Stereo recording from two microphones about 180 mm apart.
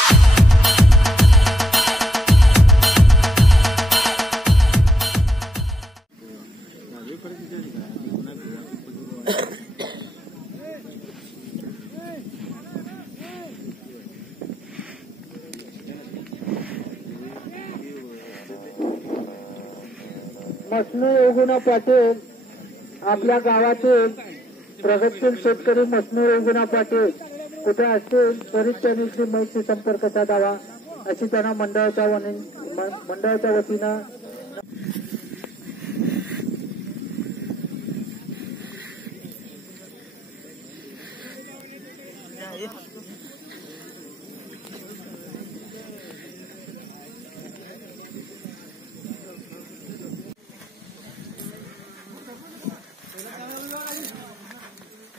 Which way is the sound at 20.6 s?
55° left (ahead or behind).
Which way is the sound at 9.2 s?
30° right (ahead or behind).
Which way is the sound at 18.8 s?
40° left (ahead or behind).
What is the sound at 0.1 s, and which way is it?
Music, centre (ahead or behind).